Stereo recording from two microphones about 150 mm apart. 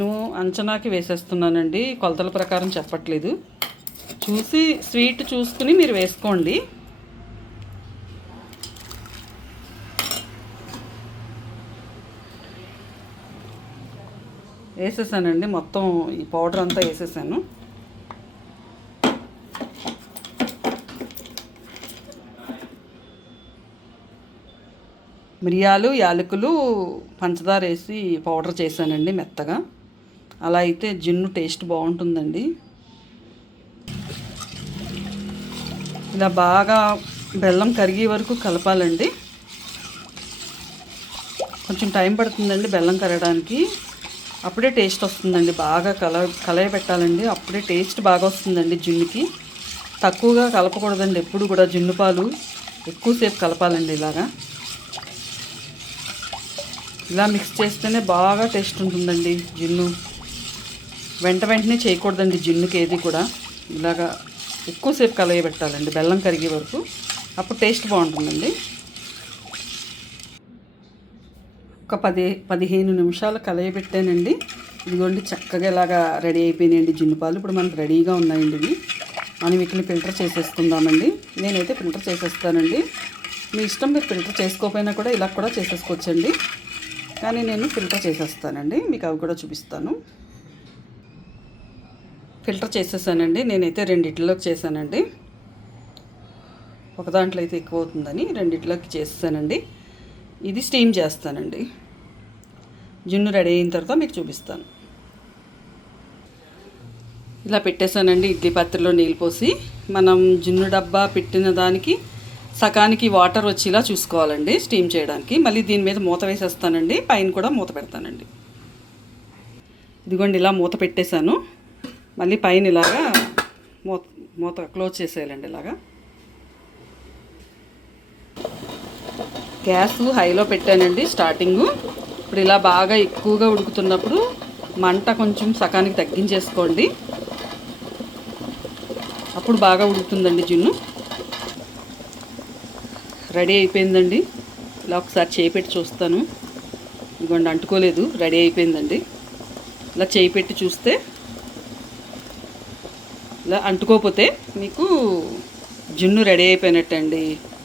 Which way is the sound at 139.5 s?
Centre (ahead or behind).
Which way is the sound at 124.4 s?
5° left (ahead or behind).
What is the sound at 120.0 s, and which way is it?
A woman's voice, centre (ahead or behind).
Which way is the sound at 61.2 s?
5° right (ahead or behind).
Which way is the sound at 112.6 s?
5° left (ahead or behind).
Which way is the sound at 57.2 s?
Centre (ahead or behind).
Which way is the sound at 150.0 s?
5° left (ahead or behind).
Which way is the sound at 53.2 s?
Centre (ahead or behind).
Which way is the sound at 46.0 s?
Centre (ahead or behind).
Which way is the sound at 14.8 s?
10° left (ahead or behind).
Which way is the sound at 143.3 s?
Centre (ahead or behind).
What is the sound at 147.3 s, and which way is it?
Speech, centre (ahead or behind).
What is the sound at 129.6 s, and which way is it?
A woman's voice, 5° left (ahead or behind).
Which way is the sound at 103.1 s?
Centre (ahead or behind).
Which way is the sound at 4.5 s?
15° left (ahead or behind).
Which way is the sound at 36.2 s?
Centre (ahead or behind).